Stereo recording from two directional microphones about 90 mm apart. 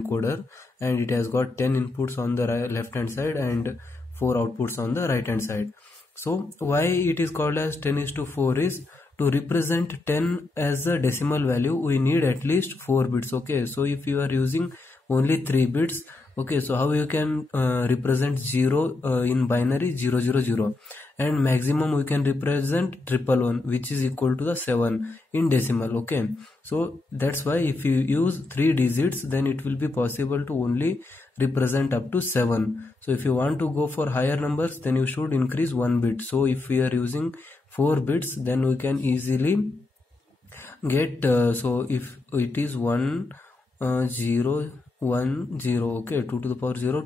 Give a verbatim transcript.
encoder, and it has got ten inputs on the right, left hand side and four outputs on the right hand side. So why it is called as ten is to four is to represent ten as a decimal value we need at least four bits. Okay, so if you are using only three bits, okay, so how you can uh, represent zero uh, in binary zero zero zero, and maximum we can represent triple one, which is equal to the seven in decimal. Okay, so that's why if you use three digits, then it will be possible to only represent up to seven. So if you want to go for higher numbers, then you should increase one bit. So if we are using four bits, then we can easily get uh, so if it is one uh, zero one zero, okay, two to the power zero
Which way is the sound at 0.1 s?
30° left (ahead or behind).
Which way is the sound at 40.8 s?
20° left (ahead or behind).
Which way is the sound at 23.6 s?
20° left (ahead or behind).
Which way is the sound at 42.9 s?
10° left (ahead or behind).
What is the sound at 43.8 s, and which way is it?
Speech, 25° left (ahead or behind).